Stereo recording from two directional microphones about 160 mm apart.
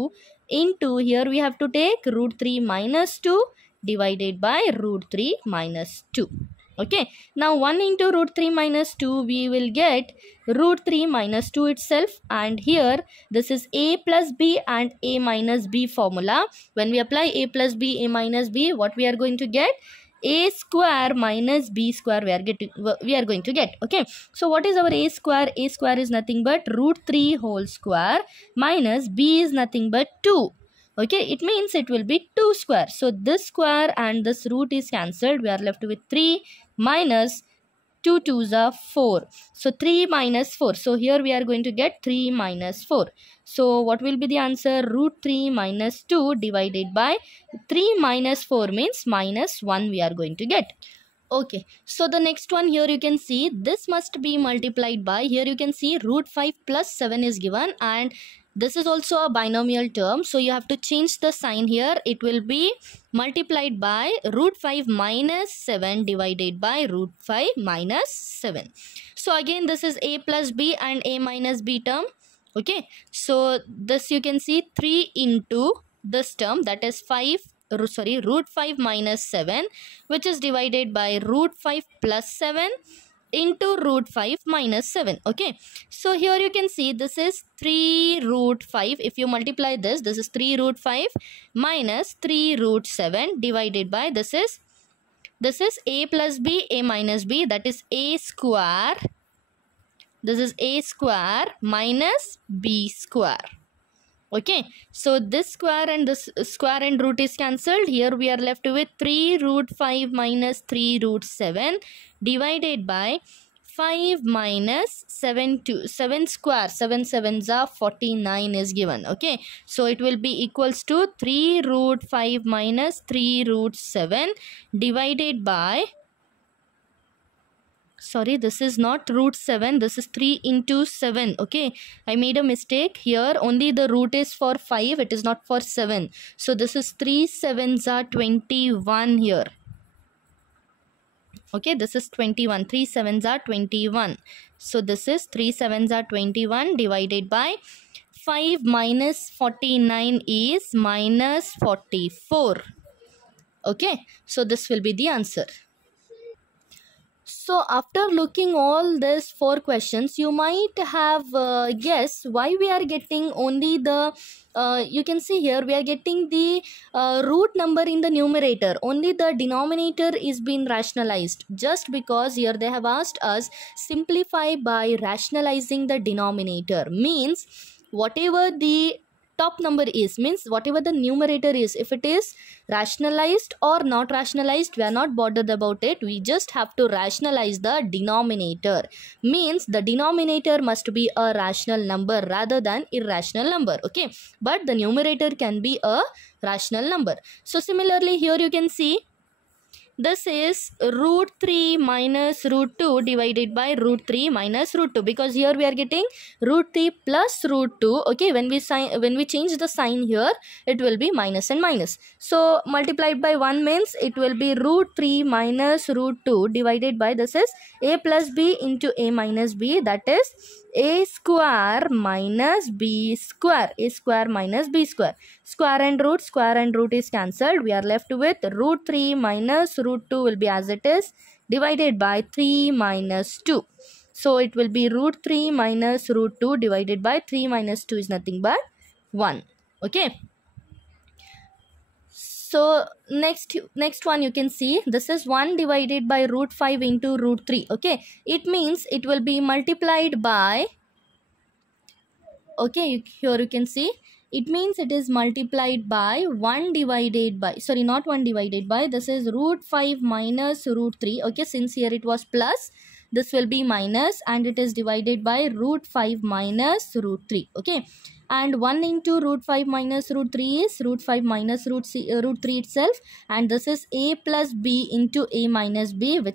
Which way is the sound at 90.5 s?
40° right (ahead or behind).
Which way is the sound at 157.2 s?
15° right (ahead or behind).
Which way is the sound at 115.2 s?
40° right (ahead or behind).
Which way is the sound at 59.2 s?
15° right (ahead or behind).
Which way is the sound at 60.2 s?
30° right (ahead or behind).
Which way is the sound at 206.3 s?
5° left (ahead or behind).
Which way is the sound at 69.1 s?
35° right (ahead or behind).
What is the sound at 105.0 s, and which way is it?
A woman's voice, 40° right (ahead or behind).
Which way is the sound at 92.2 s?
40° right (ahead or behind).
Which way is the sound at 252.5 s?
15° right (ahead or behind).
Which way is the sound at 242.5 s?
10° right (ahead or behind).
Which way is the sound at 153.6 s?
20° right (ahead or behind).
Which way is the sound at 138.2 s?
45° right (ahead or behind).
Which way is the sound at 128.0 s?
45° right (ahead or behind).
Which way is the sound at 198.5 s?
40° right (ahead or behind).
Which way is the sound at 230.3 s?
15° right (ahead or behind).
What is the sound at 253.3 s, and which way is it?
A woman's voice, 15° right (ahead or behind).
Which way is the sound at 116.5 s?
25° right (ahead or behind).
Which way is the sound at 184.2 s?
20° right (ahead or behind).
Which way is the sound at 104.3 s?
30° right (ahead or behind).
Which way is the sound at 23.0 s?
Centre (ahead or behind).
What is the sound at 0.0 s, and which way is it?
Speech, 5° left (ahead or behind).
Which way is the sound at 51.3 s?
15° right (ahead or behind).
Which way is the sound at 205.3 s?
10° right (ahead or behind).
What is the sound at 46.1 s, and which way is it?
A woman's voice, centre (ahead or behind).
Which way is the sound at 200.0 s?
40° right (ahead or behind).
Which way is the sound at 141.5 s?
45° right (ahead or behind).